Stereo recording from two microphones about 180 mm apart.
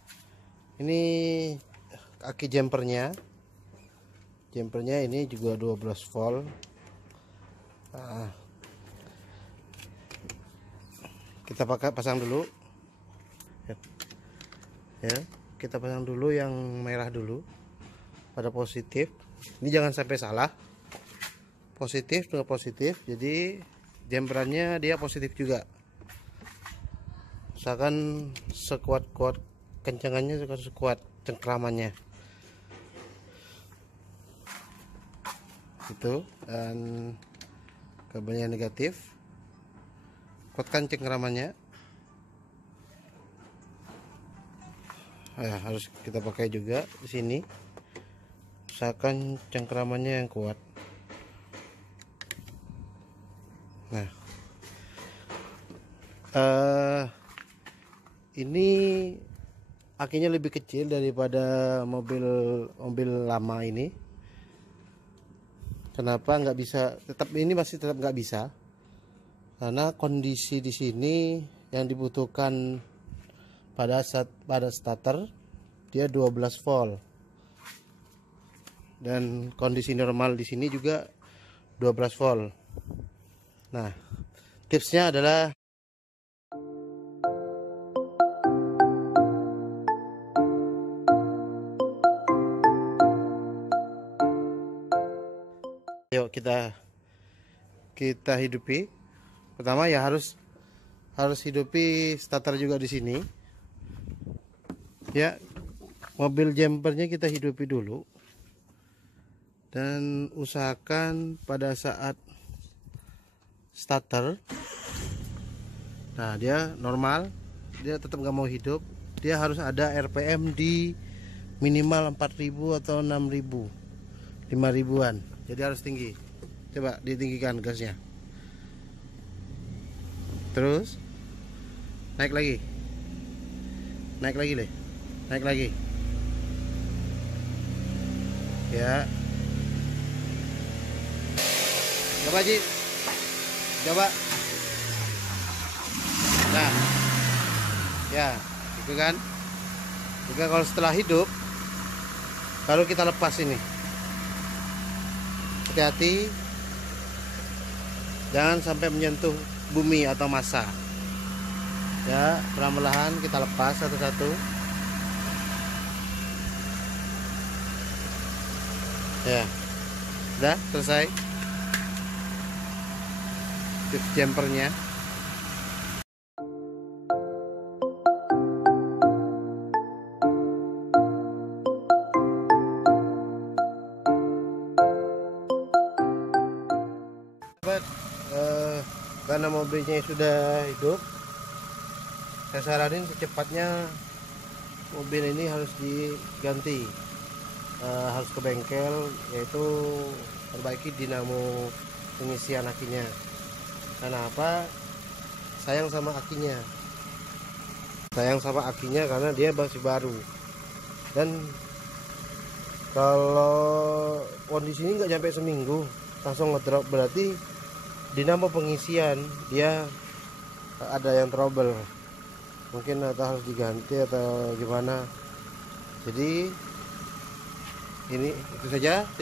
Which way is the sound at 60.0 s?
5° right (ahead or behind).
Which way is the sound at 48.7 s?
5° left (ahead or behind).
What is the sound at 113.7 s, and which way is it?
A man's voice, 15° left (ahead or behind).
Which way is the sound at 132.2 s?
5° left (ahead or behind).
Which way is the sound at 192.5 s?
5° right (ahead or behind).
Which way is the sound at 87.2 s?
Centre (ahead or behind).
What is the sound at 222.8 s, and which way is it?
Speech, 15° right (ahead or behind).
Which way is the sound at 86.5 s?
Centre (ahead or behind).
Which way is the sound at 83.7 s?
Centre (ahead or behind).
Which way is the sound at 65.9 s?
25° right (ahead or behind).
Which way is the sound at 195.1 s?
5° right (ahead or behind).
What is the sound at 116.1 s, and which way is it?
Speech, 5° left (ahead or behind).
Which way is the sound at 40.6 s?
5° left (ahead or behind).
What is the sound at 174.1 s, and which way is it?
Speech, centre (ahead or behind).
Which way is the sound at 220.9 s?
15° right (ahead or behind).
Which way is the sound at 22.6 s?
20° right (ahead or behind).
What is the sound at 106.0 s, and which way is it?
A man's voice, 10° left (ahead or behind).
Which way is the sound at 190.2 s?
15° right (ahead or behind).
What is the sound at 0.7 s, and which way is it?
Speech, 10° right (ahead or behind).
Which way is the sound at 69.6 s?
30° right (ahead or behind).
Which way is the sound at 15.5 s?
Centre (ahead or behind).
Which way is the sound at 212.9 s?
10° right (ahead or behind).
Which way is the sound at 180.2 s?
Centre (ahead or behind).